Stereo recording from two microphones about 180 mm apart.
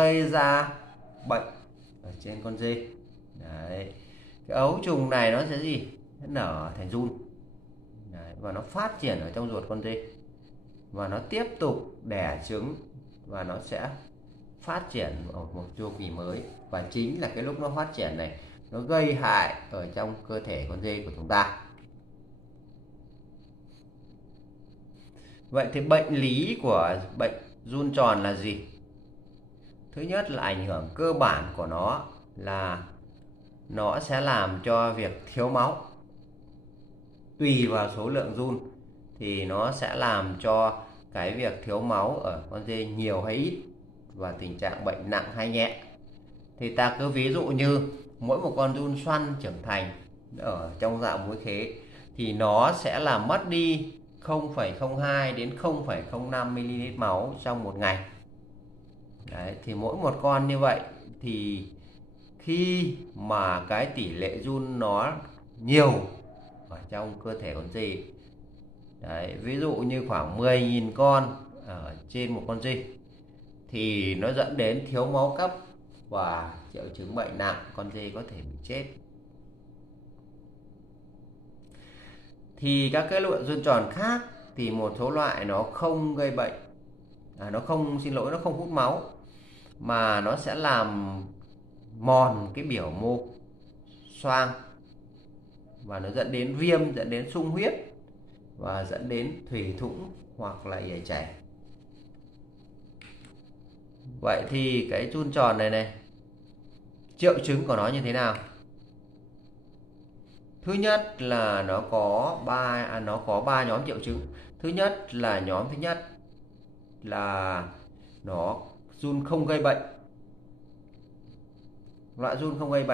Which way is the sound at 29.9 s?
10° left (ahead or behind).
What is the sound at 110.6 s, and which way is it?
Speech, 5° left (ahead or behind).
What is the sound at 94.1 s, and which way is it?
Speech, 5° left (ahead or behind).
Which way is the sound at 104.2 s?
10° left (ahead or behind).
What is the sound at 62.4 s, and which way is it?
A man's voice, 10° left (ahead or behind).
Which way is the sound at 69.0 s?
10° left (ahead or behind).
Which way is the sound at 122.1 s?
10° left (ahead or behind).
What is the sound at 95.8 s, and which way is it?
Speech, 10° left (ahead or behind).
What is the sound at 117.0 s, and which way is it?
Speech, 10° left (ahead or behind).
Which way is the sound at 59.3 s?
15° left (ahead or behind).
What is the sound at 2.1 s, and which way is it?
A man's voice, 15° left (ahead or behind).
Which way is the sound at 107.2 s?
5° left (ahead or behind).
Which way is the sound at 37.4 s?
15° left (ahead or behind).